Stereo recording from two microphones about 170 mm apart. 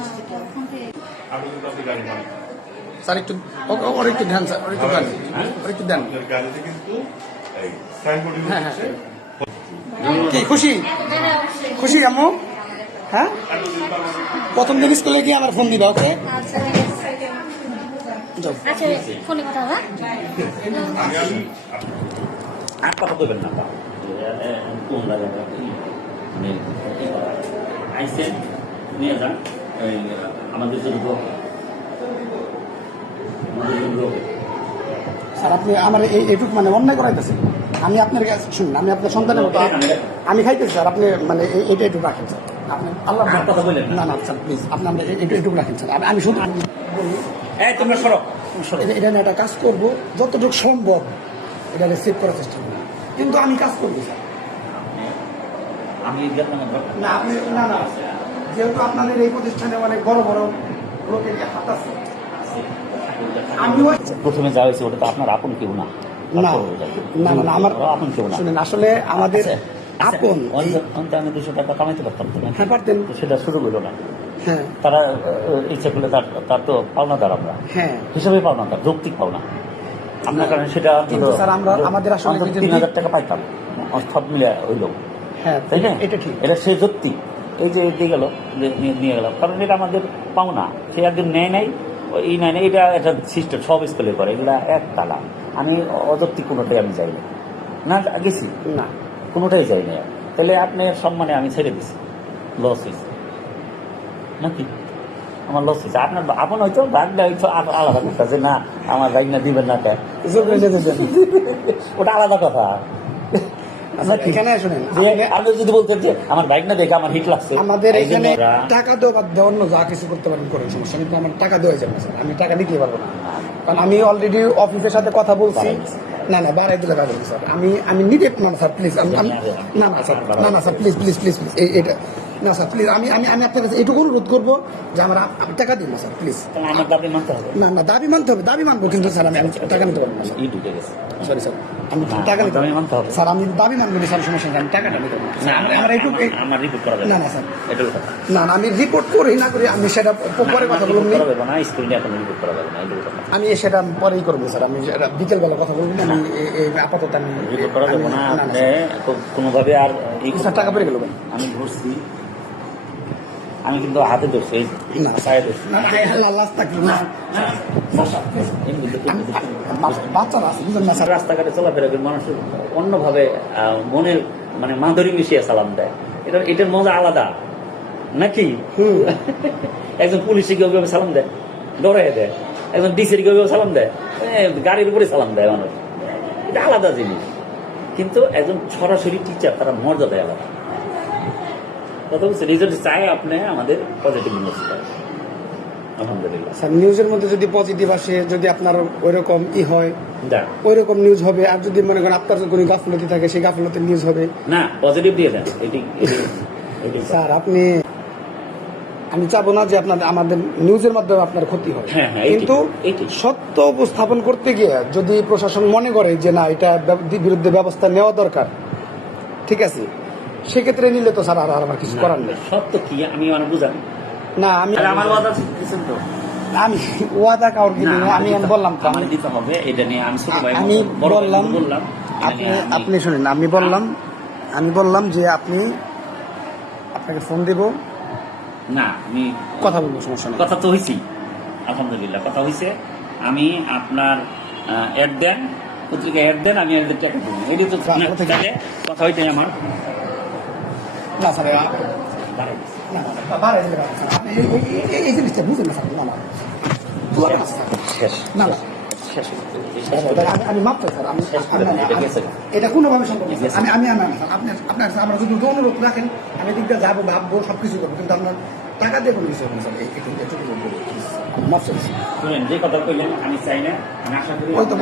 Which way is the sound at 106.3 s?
20° right (ahead or behind).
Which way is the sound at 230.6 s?
25° right (ahead or behind).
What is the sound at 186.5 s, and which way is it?
A man's voice, 50° right (ahead or behind).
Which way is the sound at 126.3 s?
60° right (ahead or behind).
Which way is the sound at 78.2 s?
25° right (ahead or behind).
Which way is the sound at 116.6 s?
20° right (ahead or behind).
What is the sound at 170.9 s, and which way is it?
A man's voice, 55° right (ahead or behind).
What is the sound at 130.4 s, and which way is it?
A man's voice, 90° right.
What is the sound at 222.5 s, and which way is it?
Speech, 55° right (ahead or behind).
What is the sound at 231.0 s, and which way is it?
Speech, 40° right (ahead or behind).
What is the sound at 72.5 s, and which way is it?
Speech, 60° right (ahead or behind).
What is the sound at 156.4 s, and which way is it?
A man's voice, 75° right (ahead or behind).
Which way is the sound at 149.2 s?
65° right (ahead or behind).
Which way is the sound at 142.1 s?
45° right (ahead or behind).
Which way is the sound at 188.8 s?
50° right (ahead or behind).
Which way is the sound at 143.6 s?
60° right (ahead or behind).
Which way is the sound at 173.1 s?
55° right (ahead or behind).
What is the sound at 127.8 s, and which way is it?
Speech, 90° right.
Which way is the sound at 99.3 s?
20° right (ahead or behind).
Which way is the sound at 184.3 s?
50° right (ahead or behind).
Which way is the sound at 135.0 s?
70° right (ahead or behind).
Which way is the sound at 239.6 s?
10° right (ahead or behind).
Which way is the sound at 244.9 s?
35° right (ahead or behind).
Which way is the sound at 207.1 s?
55° right (ahead or behind).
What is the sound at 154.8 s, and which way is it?
A man's voice, 55° right (ahead or behind).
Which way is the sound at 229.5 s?
35° right (ahead or behind).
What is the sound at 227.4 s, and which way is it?
A man's voice, 10° right (ahead or behind).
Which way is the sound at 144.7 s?
90° right.